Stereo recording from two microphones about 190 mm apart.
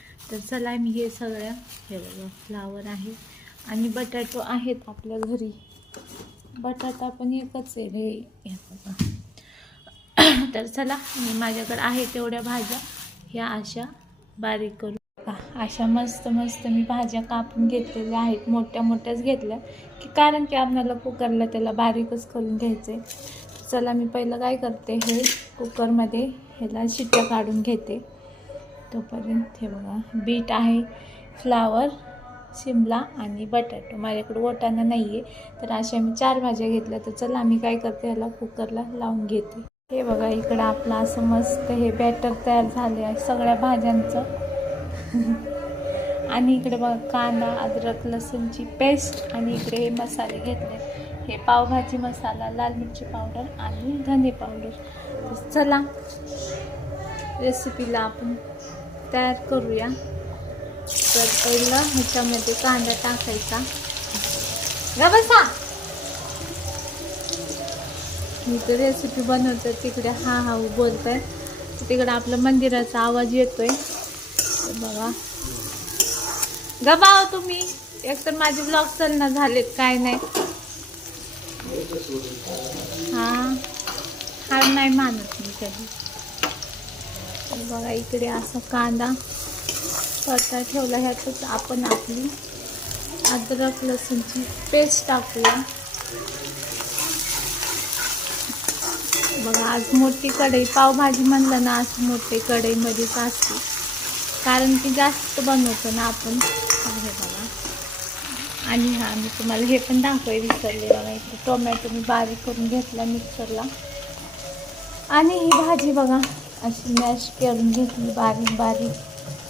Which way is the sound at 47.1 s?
5° right (ahead or behind).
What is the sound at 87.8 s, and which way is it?
Speech, 5° left (ahead or behind).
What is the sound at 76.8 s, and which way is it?
Sizzle, 5° left (ahead or behind).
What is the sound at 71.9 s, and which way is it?
Speech, centre (ahead or behind).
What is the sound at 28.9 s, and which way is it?
A woman's voice, 5° left (ahead or behind).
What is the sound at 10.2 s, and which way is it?
Throat clearing, centre (ahead or behind).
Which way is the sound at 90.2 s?
30° right (ahead or behind).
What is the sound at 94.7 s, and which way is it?
Frying, 20° left (ahead or behind).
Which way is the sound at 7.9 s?
10° left (ahead or behind).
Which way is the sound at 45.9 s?
5° right (ahead or behind).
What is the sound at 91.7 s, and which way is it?
Sizzle, 15° left (ahead or behind).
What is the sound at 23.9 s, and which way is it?
Dishes, 10° left (ahead or behind).